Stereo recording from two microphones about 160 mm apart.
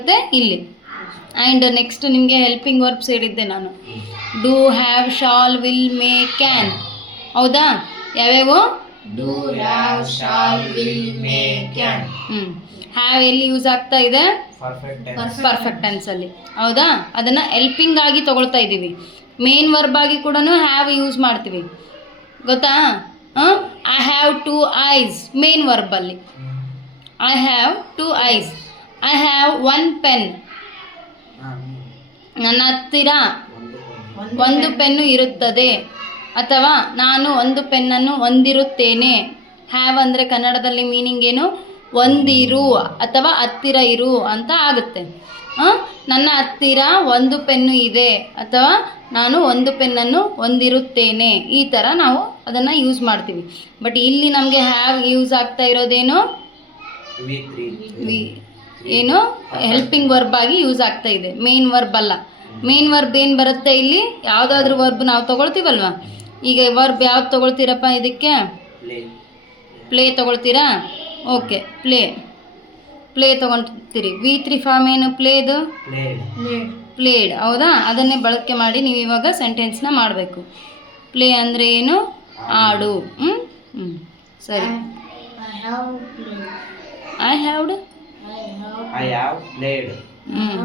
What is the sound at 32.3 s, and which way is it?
A woman's voice, 30° left (ahead or behind).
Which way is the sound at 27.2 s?
35° left (ahead or behind).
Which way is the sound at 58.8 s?
25° left (ahead or behind).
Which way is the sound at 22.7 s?
40° left (ahead or behind).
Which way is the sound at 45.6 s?
30° left (ahead or behind).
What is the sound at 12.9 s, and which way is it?
A woman's voice, 30° left (ahead or behind).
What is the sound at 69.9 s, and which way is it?
A woman's voice, 30° left (ahead or behind).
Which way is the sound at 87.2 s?
30° left (ahead or behind).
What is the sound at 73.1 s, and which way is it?
A woman's voice, 25° left (ahead or behind).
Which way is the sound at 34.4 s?
30° left (ahead or behind).